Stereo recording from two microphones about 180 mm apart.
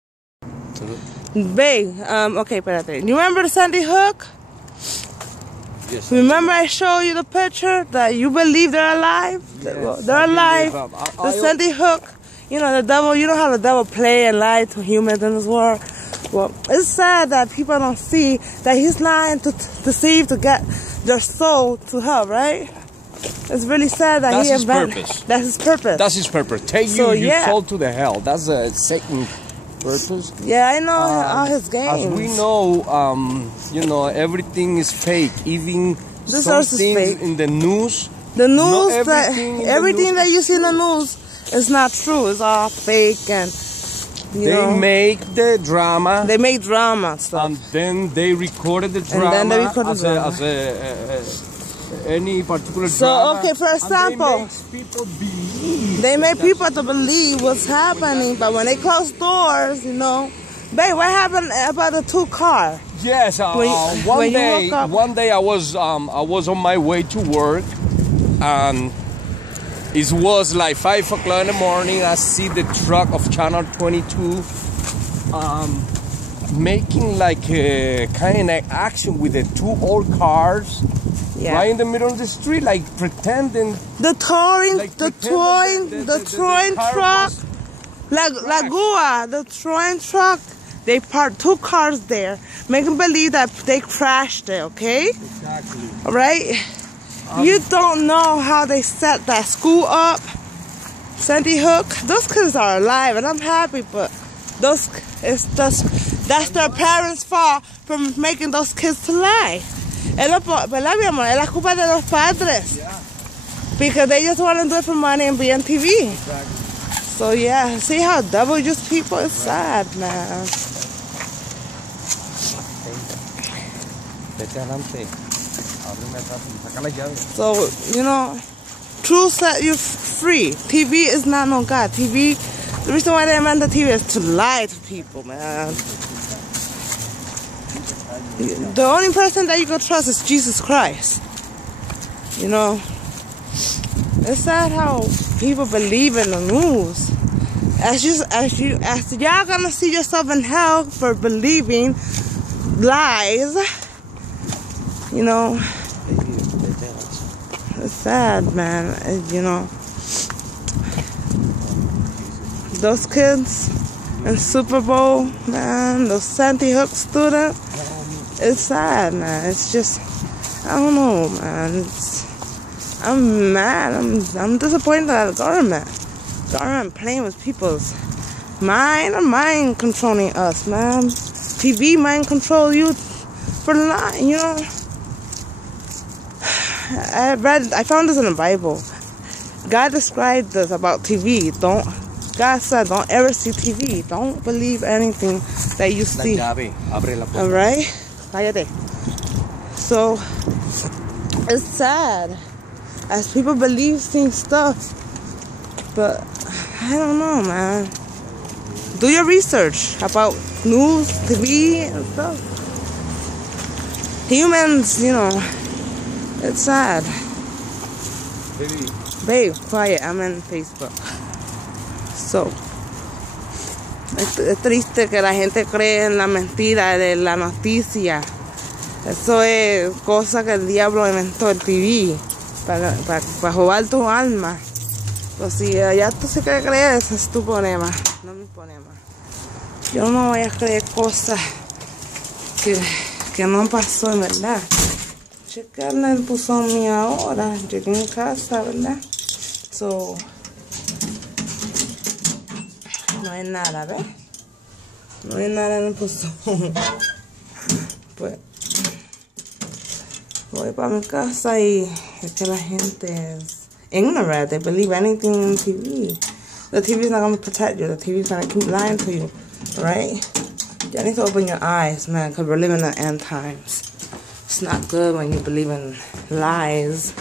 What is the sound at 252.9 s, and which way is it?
Dishes, 5° left (ahead or behind).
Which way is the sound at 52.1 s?
5° left (ahead or behind).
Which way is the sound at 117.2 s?
5° left (ahead or behind).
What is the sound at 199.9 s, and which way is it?
Speech, 5° right (ahead or behind).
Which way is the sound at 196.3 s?
15° left (ahead or behind).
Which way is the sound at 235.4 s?
Centre (ahead or behind).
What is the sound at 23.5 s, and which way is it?
Speech, 15° left (ahead or behind).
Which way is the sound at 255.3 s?
15° left (ahead or behind).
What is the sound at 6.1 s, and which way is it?
Speech, centre (ahead or behind).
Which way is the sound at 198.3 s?
15° right (ahead or behind).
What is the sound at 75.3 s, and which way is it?
Speech, 5° right (ahead or behind).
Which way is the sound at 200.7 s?
10° right (ahead or behind).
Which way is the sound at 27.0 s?
10° left (ahead or behind).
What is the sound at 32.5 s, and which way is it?
Speech, 5° right (ahead or behind).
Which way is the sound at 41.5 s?
15° left (ahead or behind).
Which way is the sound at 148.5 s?
10° left (ahead or behind).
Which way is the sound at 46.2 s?
10° left (ahead or behind).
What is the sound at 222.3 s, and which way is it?
Speech, centre (ahead or behind).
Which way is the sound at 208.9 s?
Centre (ahead or behind).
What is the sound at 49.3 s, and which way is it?
Speech, 20° left (ahead or behind).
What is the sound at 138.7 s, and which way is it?
Speech, 10° left (ahead or behind).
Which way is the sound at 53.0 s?
25° left (ahead or behind).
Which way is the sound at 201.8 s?
25° right (ahead or behind).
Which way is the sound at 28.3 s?
20° right (ahead or behind).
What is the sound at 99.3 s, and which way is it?
Speech, centre (ahead or behind).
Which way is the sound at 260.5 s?
Centre (ahead or behind).